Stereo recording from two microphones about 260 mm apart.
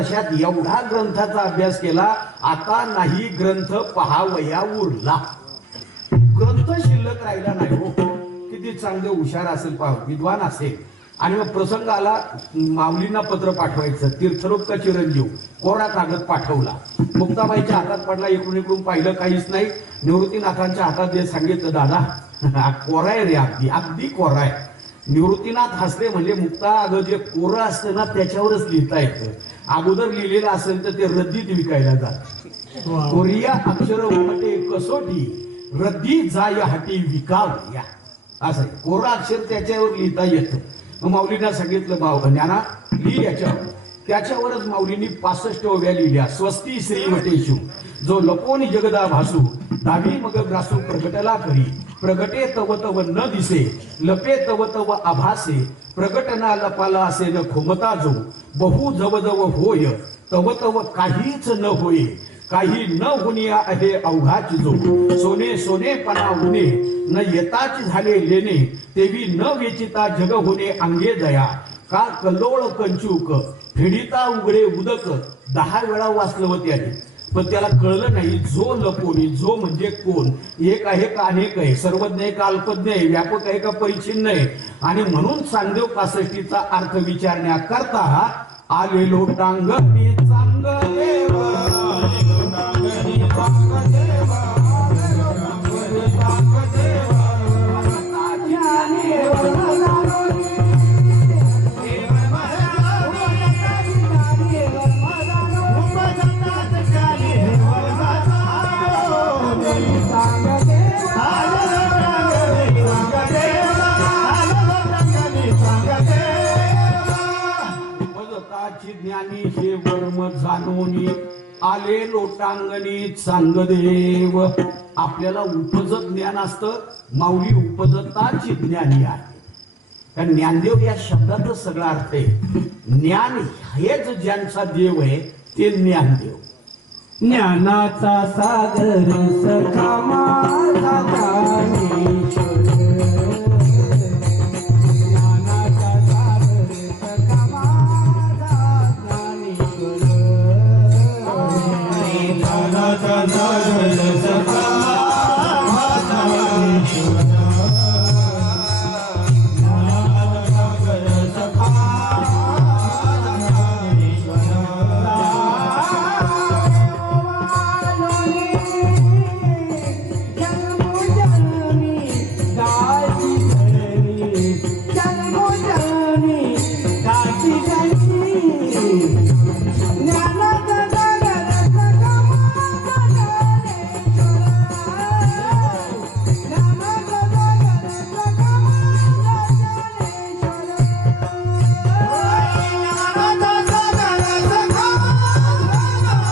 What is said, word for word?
एवढा ग्रंथाचा अभ्यास केला, आता नाही ग्रंथ पहावया उरला, ग्रंथ शिल्लक राहिला नाही हो. किती चांगले हुशार असेल, विद्वान असेल, आणि मग प्रसंग आला, माऊलींना पत्र पाठवायचं, तीर्थरूप का चिरंजीव कोरा कागद पाठवला, मुक्ताबाईच्या हातात पडला, इकडून इकडून पाहिलं काहीच नाही, निवृत्तीनाथांच्या हातात जे सांगितलं, दादा कोरा आहे रे, अगदी अगदी कोरा आहे. निवृत्तीनाथ हसले, म्हणजे मुक्ता अगं जे कोरं असतं ना त्याच्यावरच लिहिता येतं, अगोदर लिहिलेलं असेल तर ते रद्दीत विकायला जात. कोरिया अक्षर उमटे कसोटी, रद्दी जाय हाटी विकावया, असं कोरं अक्षर त्याच्यावर लिहिता येतं. मग माऊलींना सांगितलं, भाऊ ज्ञाना लिहि याच्यावर. त्याच्यावरच माऊलींनी पासष्ट ओव्या लिहिल्या. स्वस्ती श्री वटेशू जो लपोनी जगदा भासू, दावी मग ग्रासू प्रगटला करी, प्रगटे तव तव न दिसे, लपे तव तव आभासे, प्रगटना लपाला असे न खोमता जो, बहु जव जव होय तव तव काहीच न होय, काही न होनिया आहे अवघाच जो, सोने सोने पणा होणे न येताच झाले लेणे, तेवी न वेचिता जग होणे अंगे दया, का कल्लोळ कंचूक फेडिता उघडे उदक. दहा वेळा वाचलं होते त्याने, पण त्याला कळलं नाही जो लपोनी, जो म्हणजे कोण, एक आहे का अनेक आहे, सर्वज्ञ आहे का अल्पज्ञ आहे, व्यापक आहे का परिच्छिन्न आहे. आणि म्हणून चांगदेव पासष्टीचा अर्थ विचारण्याकरता आलेलो टांगणी चांगदेव, ज्ञानी हे वर्म जाणोनी आले लोटांगणी चांगदेव. आपल्याला उपजत ज्ञान असतं, माऊली उपजताची ज्ञानी आहे. कारण ज्ञानदेव या शब्दातच सगळा अर्थ आहे. ज्ञान हेच ज्यांचा देव आहे ते ज्ञानदेव. ज्ञानाचा सागर सखा माझा ज्ञानेश्वर,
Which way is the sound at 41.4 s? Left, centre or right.
Centre.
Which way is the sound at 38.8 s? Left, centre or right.
Centre.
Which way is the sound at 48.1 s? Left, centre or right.
Centre.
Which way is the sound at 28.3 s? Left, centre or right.
Centre.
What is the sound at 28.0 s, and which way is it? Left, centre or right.
A man's voice, centre.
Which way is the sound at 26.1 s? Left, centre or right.
Centre.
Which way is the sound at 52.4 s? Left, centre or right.
Centre.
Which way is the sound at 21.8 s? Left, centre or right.
Centre.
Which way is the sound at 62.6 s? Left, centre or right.
Centre.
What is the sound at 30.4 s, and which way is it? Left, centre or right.
A man's voice, centre.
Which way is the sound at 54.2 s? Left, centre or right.
Centre.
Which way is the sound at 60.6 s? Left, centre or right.
Centre.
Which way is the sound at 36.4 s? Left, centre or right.
Centre.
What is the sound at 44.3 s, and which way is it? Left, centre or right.
A man's voice, centre.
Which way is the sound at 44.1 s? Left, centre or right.
Centre.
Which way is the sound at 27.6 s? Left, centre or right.
Centre.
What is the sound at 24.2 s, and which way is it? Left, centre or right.
A man's voice, left.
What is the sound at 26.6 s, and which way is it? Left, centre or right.
A man's voice, centre.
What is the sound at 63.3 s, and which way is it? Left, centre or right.
A man's voice, centre.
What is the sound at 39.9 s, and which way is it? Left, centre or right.
A man's voice, centre.